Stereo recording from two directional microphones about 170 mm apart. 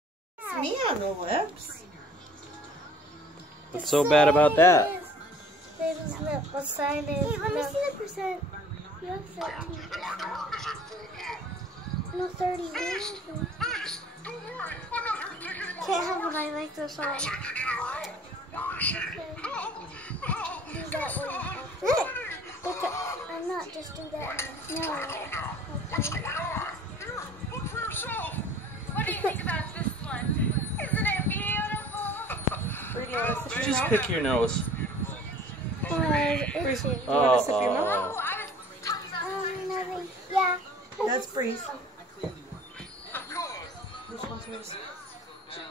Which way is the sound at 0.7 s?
30° right (ahead or behind).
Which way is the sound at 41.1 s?
25° right (ahead or behind).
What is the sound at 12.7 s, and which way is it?
Speech, 5° left (ahead or behind).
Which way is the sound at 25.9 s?
15° left (ahead or behind).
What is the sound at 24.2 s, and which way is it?
Speech, 15° left (ahead or behind).